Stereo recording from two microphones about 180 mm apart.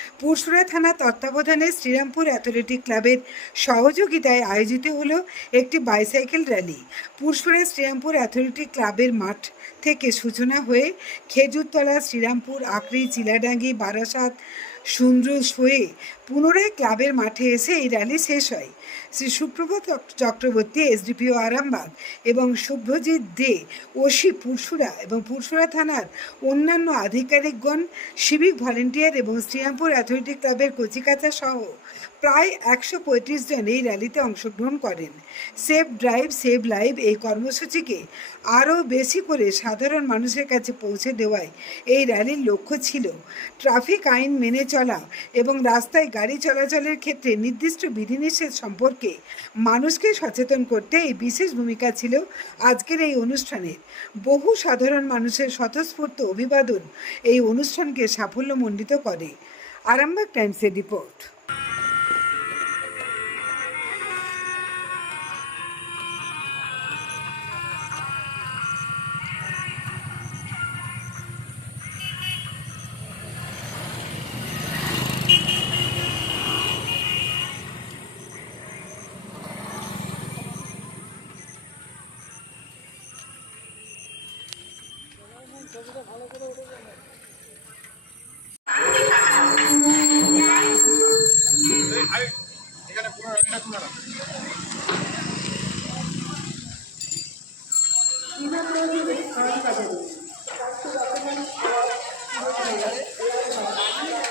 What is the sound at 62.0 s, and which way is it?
Music, 30° left (ahead or behind).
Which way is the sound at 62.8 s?
30° left (ahead or behind).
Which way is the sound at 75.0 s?
25° left (ahead or behind).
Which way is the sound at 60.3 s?
15° left (ahead or behind).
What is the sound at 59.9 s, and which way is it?
A woman's voice, 30° left (ahead or behind).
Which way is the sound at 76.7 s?
25° left (ahead or behind).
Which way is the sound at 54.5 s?
30° left (ahead or behind).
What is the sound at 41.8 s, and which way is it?
A man's voice, 35° left (ahead or behind).